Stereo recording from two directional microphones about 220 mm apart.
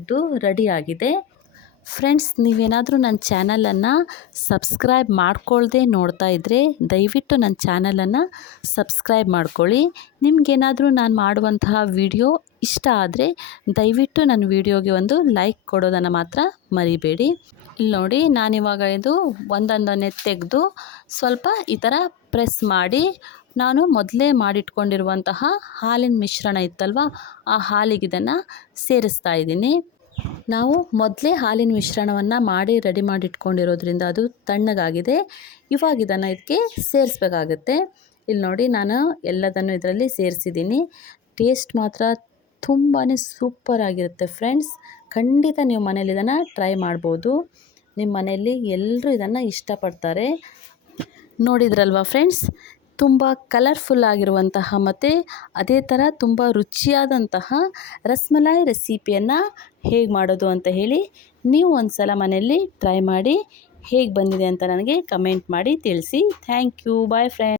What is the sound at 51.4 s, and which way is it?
A woman's voice, 55° left (ahead or behind).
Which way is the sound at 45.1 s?
35° left (ahead or behind).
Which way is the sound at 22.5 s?
55° left (ahead or behind).